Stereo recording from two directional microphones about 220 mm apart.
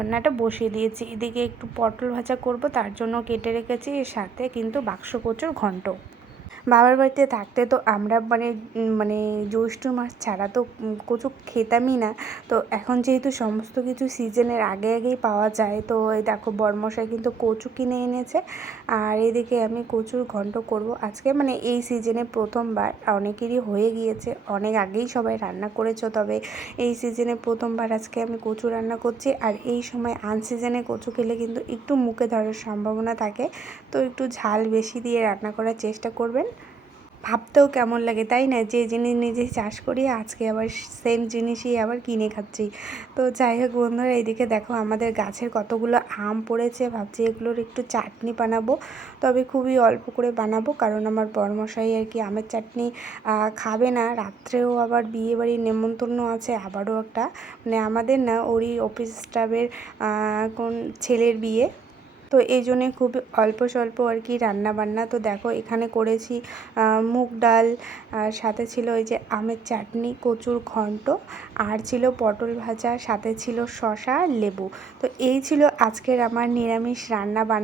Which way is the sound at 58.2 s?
5° right (ahead or behind).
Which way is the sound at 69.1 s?
15° right (ahead or behind).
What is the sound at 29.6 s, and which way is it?
A woman's voice, 15° right (ahead or behind).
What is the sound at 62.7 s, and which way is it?
A woman's voice, 5° right (ahead or behind).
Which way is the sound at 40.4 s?
40° right (ahead or behind).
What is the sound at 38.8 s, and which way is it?
Speech, centre (ahead or behind).